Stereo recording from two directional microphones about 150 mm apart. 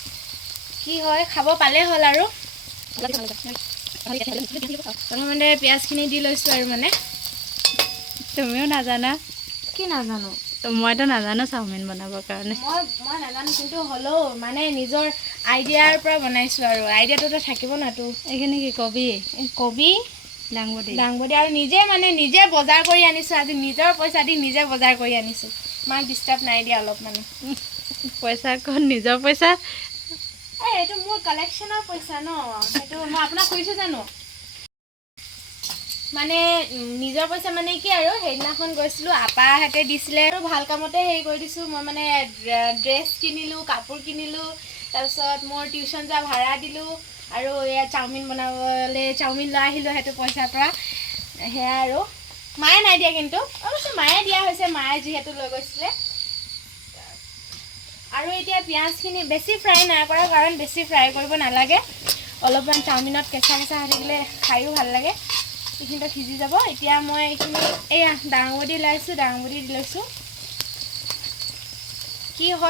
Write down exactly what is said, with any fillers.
কি হয় খাব পালে হ'ল আৰু প্ৰথমতে পিঁয়াজখিনি দি লৈছোঁ আৰু মানে তুমিও নাজানা কি নাজানো মইতো নাজানো চাওমিন বনাবৰ কাৰণে মই মই নাজানো কিন্তু হ'লেও মানে নিজৰ আইডিয়াৰ পৰা বনাইছোঁ আৰু আইডিয়াটোতো থাকিব না তো এইখিনি কি কবি কবি ডাংবডি ডাংবডি আৰু নিজে মানে নিজে বজাৰ কৰি আনিছোঁ আজি নিজৰ পইচা দি নিজে বজাৰ কৰি আনিছোঁ মাক ডিষ্টাৰ্ব নাই দিয়া অলপ মানে পইচা ক'ত নিজৰ পইচা এই এইটো মোৰ কালেকশ্যনৰ পইচা ন সেইটো মই আপোনাক কৈছোঁ জানো মানে নিজৰ পইচা মানে কি আৰু সেইদিনাখন গৈছিলোঁ আপাহঁতে দিছিলে আৰু ভাল কামতে হেৰি কৰি দিছোঁ মই মানে ড্ৰেছ কিনিলোঁ কাপোৰ কিনিলোঁ তাৰপিছত মোৰ টিউশ্যন যোৱা ভাড়া দিলোঁ আৰু এয়া চাওমিন বনাবলৈ চাওমিন লৈ আহিলোঁ সেইটো পইচাৰ পৰা সেয়া আৰু মায়ে নাই দিয়া কিন্তু অৱশ্যে মায়ে দিয়া হৈছে মায়ে যিহেতু লৈ গৈছিলে আৰু এতিয়া পিঁয়াজখিনি বেছি ফ্ৰাই নাই কৰা কাৰণ বেছি ফ্ৰাই কৰিব নালাগে অলপমান চাওমিনত কেঁচা কেঁচা হৈ থাকিলে খায়ো ভাল লাগে এইখিনিতে সিজি যাব এতিয়া মই এইখিনি এয়া ডাংবডি লাইছোঁ ডাংবডি দি লৈছোঁ কি হয়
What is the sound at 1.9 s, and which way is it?
Speech, 90° left.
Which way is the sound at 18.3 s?
5° right (ahead or behind).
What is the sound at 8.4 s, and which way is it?
Speech, 5° right (ahead or behind).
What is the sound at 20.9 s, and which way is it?
A woman's voice, 65° left (ahead or behind).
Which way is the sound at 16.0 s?
90° left.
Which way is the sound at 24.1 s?
90° left.